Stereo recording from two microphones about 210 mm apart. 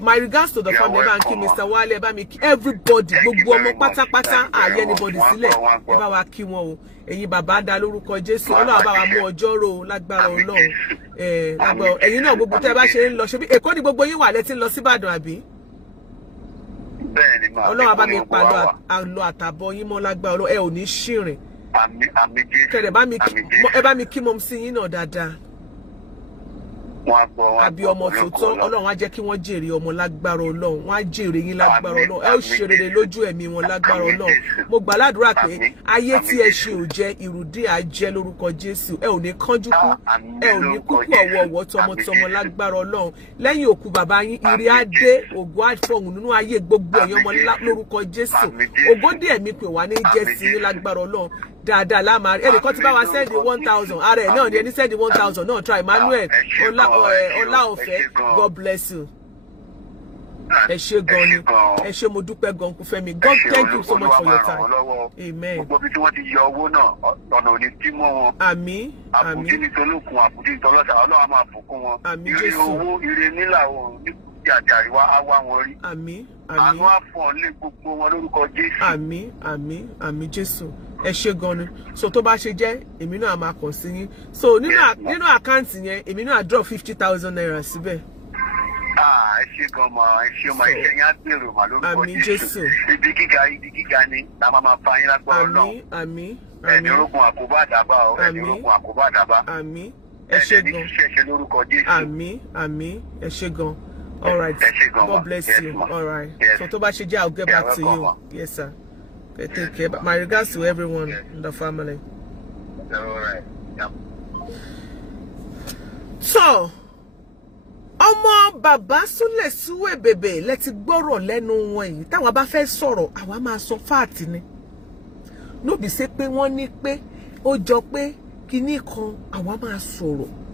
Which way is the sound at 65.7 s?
40° right (ahead or behind).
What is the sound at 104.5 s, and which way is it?
Speech, 40° right (ahead or behind).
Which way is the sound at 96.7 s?
40° right (ahead or behind).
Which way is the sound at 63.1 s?
40° right (ahead or behind).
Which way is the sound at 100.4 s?
35° right (ahead or behind).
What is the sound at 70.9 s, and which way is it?
Speech, 55° right (ahead or behind).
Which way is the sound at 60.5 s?
35° right (ahead or behind).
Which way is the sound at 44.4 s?
40° right (ahead or behind).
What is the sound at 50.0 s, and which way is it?
A man's voice, 40° right (ahead or behind).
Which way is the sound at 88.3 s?
45° right (ahead or behind).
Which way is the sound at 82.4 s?
5° left (ahead or behind).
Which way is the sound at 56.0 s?
40° right (ahead or behind).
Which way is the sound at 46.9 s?
40° right (ahead or behind).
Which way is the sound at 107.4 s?
45° right (ahead or behind).